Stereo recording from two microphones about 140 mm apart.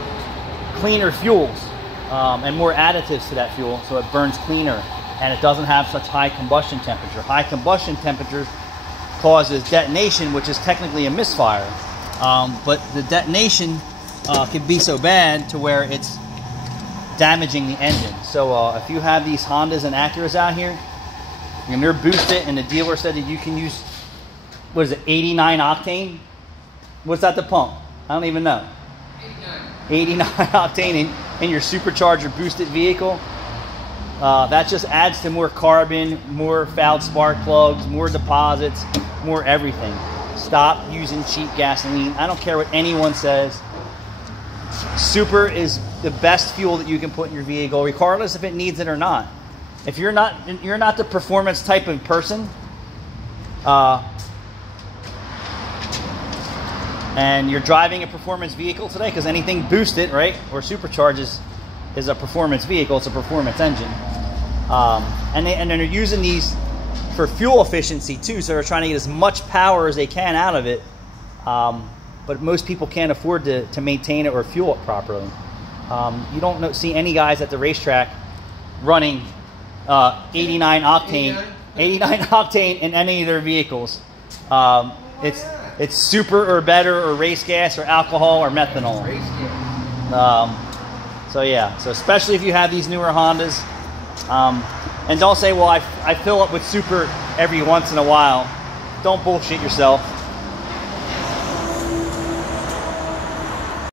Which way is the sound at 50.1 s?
10° left (ahead or behind).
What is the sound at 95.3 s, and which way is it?
Speech, 10° right (ahead or behind).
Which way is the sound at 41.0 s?
35° right (ahead or behind).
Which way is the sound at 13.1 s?
10° left (ahead or behind).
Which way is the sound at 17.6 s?
10° right (ahead or behind).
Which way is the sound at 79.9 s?
15° right (ahead or behind).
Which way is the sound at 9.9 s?
25° right (ahead or behind).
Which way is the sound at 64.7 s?
25° right (ahead or behind).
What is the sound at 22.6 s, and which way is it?
Speech, 10° right (ahead or behind).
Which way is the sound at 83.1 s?
20° right (ahead or behind).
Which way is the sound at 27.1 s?
15° right (ahead or behind).